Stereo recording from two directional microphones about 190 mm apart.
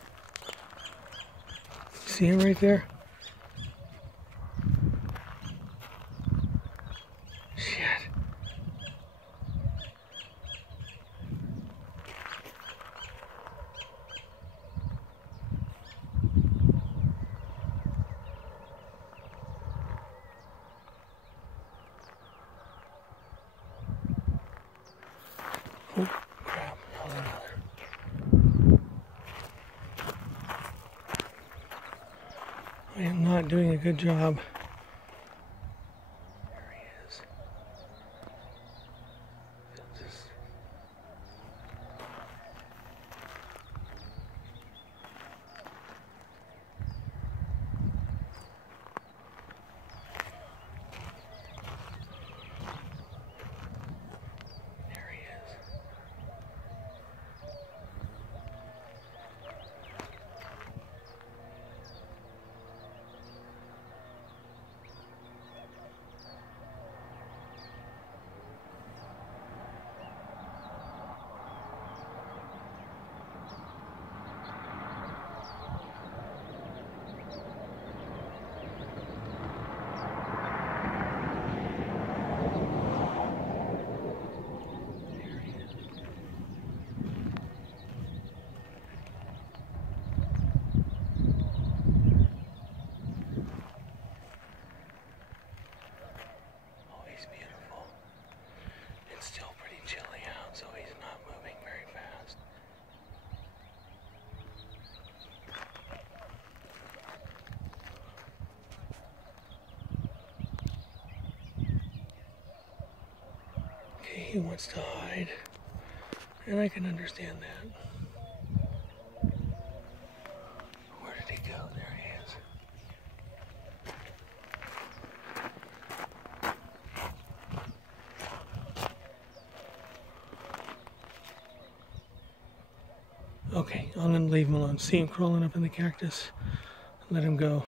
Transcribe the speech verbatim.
See him right there? Shit. Oh, crap. Hold on, hold on. I am not doing a good job. There he is. Just... There he is. He wants to hide, and I can understand that. Where did he go? There he is. Okay, I'm gonna leave him alone. See him crawling up in the cactus. Let him go.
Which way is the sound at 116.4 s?
Centre (ahead or behind).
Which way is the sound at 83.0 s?
35° left (ahead or behind).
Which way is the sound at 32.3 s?
5° left (ahead or behind).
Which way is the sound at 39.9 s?
Centre (ahead or behind).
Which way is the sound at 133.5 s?
Centre (ahead or behind).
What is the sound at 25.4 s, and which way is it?
Walk, 5° left (ahead or behind).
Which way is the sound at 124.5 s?
Centre (ahead or behind).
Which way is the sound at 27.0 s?
10° left (ahead or behind).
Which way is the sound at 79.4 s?
15° right (ahead or behind).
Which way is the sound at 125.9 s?
10° left (ahead or behind).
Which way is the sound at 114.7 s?
Centre (ahead or behind).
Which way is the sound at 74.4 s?
20° right (ahead or behind).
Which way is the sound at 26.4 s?
5° right (ahead or behind).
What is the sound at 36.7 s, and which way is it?
Music, 5° left (ahead or behind).